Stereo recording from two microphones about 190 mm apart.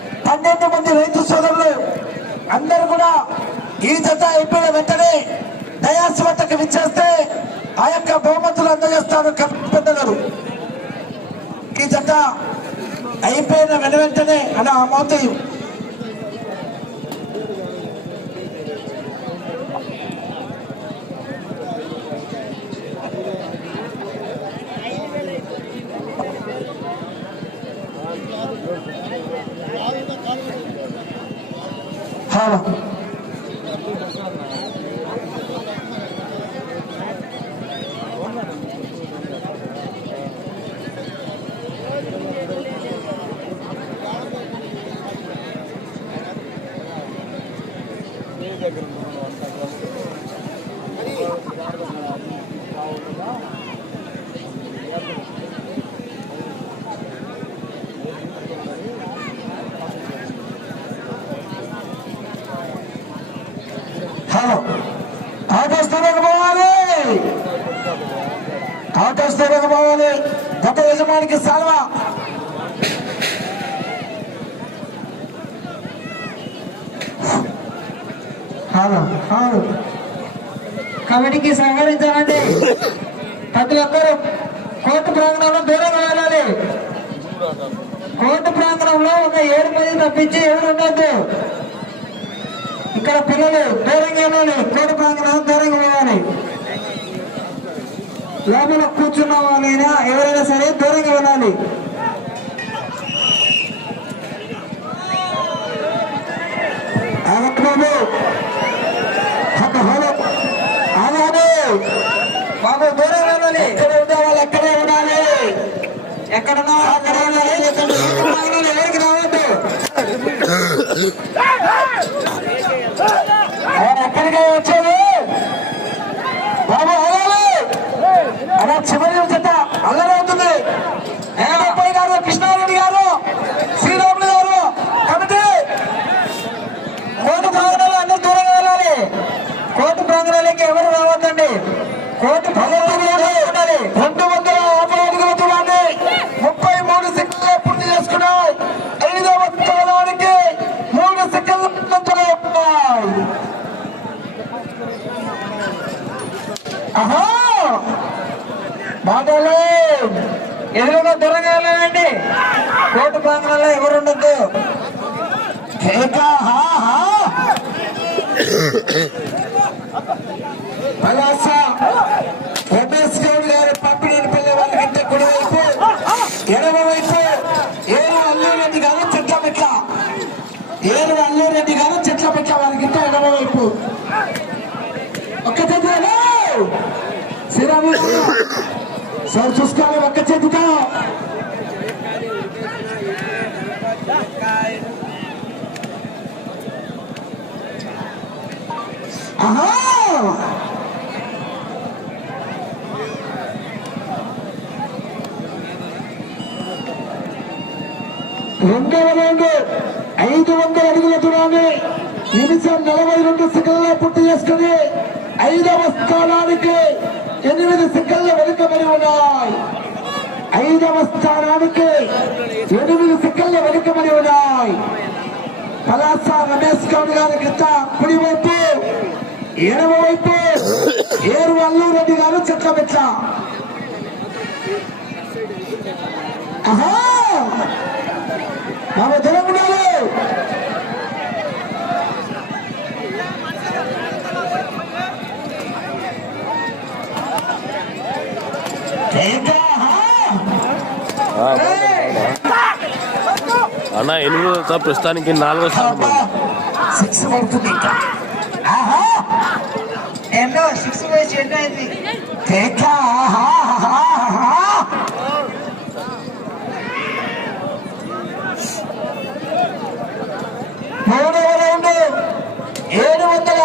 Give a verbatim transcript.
పన్నెండు మంది రైతు సోదరులు అందరూ కూడా ఈ జత అయిపోయిన వెంటనే డయాస్ వద్దకు విచ్చేస్తే ఆ యొక్క బహుమతులు అందజేస్తారు పెద్దలు. ఈ జత అయిపోయిన వెను వెంటనే అలా మోతి పోవాలి. గత యజమానికి సాల్వా కమిటీకి సహకరించాలండి. ప్రతి ఒక్కరు కోర్టు ప్రాంగణంలో దూరంగా వెళ్ళాలి. కోర్టు ప్రాంగణంలో ఒక ఏడు మంది తప్పించి ఎవరు ఉండద్దు. ఇక్కడ పిల్లలు దూరంగా వెళ్ళాలి. కోర్టు ప్రాంగణంలో దూరంగా పోవాలి. లోపల కూర్చున్న వాళ్ళైనా ఎవరైనా సరే దూరంగా వెళ్ళాలి. బాబు దూరంగా వెళ్ళాలి. ఎక్కడ ఉంటే వాళ్ళు ఎక్కడే ఉండాలి. ఎక్కడున్నా అక్కడే ఉండాలి. ఎవరికి రావద్దు. ఎక్కడికి వచ్చాడు బాబు అలా చివరి జత అల్లరవుతుంది. వెంకటప్పయ్య గారు, కృష్ణారెడ్డి గారు, శ్రీరాములు గారు కమిటీ కోర్టు ప్రాంగణాలు అందరూ దూరంగా వెళ్ళాలి. కోర్టు ప్రాంగణాలకి ఎవరు రావద్దండి. కోర్టు ఉండాలి. రెండు వందల యాభై అడుగుల దూరాన్ని ముప్పై మూడు సెకండ్లు పూర్తి చేసుకున్నాయి. ఐదవ స్థానానికి మూడు సెకండ్లు ఆహా బాధలే ఎదురుగా దూరంగా వెళ్ళాలండి. కోర్టు ప్రాంగణంలో ఎవరు ఉండద్దు. గారి పంపిణీని పిల్లల వాళ్ళకంటే కుడి వైపు ఎడమ వైపు ఏరు అల్లూరెడ్డి గారు చెట్ల పెట్ల ఏరు అల్లూరెడ్డి గారు చెట్ల పెట్ల వాళ్ళకింటే ఎడమ వైపు ఒక్క చేతిలో శ్రీరాము సార్ చూసుకోవాలి. ఒక్క చేతితో ఆహా రెండవ రౌండ్ ఐదు వందల అడుగుల దూరాన్ని నిమిషం నలభై రెండు సెకండ్లో పూర్తి చేసుకుని ఐదవ స్థానానికి ఎనిమిది సెకండ్లు వెనుకబడి ఉన్నాయి. ఐదవ స్థానానికి ఎనిమిది సెకండ్లు వెనుకబడి ఉన్నాయి. పలాస రమేష్ గౌడ్ గారి కింద కుడి వైపు ఎడమ వైపు ఏరు అల్లూరెడ్డి గారు చెట్ల పెట్ల ఆహా మన దూరం ఉండాలి. అన్న ఎనిమిదో ప్రస్తుతానికి నాలుగో స్థానం సిక్స్ పడుతుంది. ఎన్నో సిక్స్ వేసి ఎన్నో అయింది. మూడవ రౌండ్ ఏడు వందల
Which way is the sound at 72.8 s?
55° right (ahead or behind).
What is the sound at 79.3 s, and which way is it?
A woman's voice, 60° left (ahead or behind).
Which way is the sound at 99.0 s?
75° left (ahead or behind).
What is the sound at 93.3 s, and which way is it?
A man's voice, 25° left (ahead or behind).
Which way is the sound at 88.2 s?
65° left (ahead or behind).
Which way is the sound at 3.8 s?
15° left (ahead or behind).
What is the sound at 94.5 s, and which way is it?
A man's voice, 65° left (ahead or behind).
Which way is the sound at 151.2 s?
10° right (ahead or behind).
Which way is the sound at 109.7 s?
15° left (ahead or behind).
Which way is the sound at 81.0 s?
65° left (ahead or behind).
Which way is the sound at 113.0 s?
25° left (ahead or behind).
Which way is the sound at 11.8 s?
15° left (ahead or behind).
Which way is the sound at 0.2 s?
15° left (ahead or behind).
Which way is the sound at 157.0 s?
10° right (ahead or behind).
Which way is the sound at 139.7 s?
10° right (ahead or behind).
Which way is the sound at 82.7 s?
30° left (ahead or behind).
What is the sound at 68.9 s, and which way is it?
A man's voice, 20° left (ahead or behind).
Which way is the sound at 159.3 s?
5° right (ahead or behind).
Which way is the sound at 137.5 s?
10° right (ahead or behind).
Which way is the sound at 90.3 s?
25° left (ahead or behind).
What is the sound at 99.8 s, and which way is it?
A man's voice, 15° left (ahead or behind).